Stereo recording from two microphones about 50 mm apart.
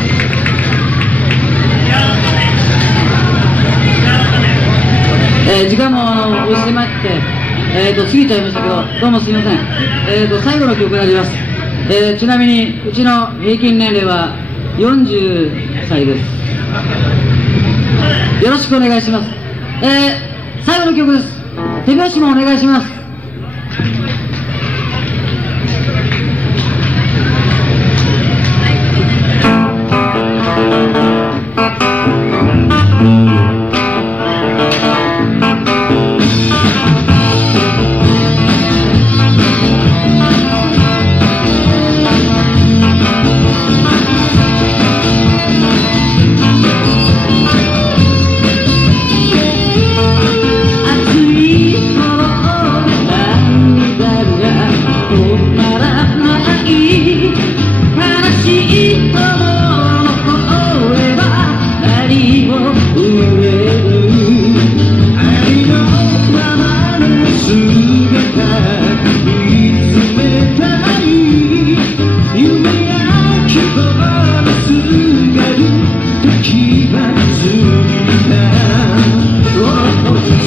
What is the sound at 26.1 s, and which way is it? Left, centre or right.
Vehicle, left.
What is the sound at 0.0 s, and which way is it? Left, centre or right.
Music, left.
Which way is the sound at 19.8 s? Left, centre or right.
Left.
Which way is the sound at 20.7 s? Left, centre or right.
Left.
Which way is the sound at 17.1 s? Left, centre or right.
Left.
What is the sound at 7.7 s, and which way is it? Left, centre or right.
Speech, left.